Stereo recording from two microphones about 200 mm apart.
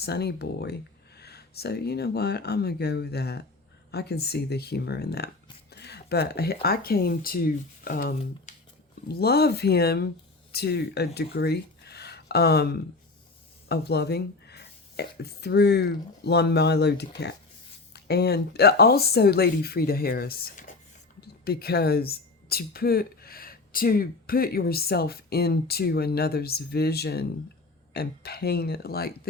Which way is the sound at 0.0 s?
55° left (ahead or behind).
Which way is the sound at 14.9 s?
55° left (ahead or behind).